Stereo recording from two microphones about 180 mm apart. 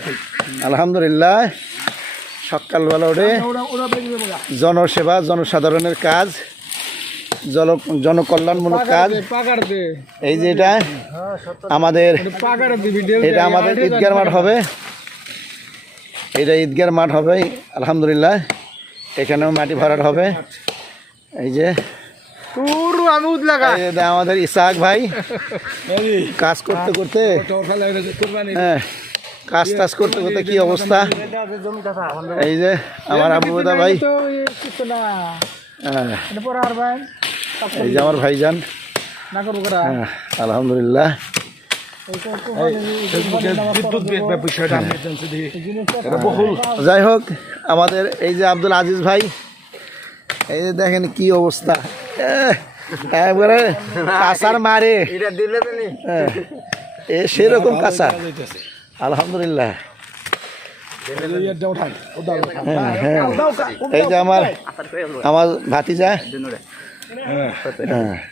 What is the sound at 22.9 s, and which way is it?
Speech, centre (ahead or behind).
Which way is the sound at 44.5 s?
Centre (ahead or behind).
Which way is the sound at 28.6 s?
10° right (ahead or behind).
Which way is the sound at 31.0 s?
40° right (ahead or behind).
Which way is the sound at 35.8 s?
5° right (ahead or behind).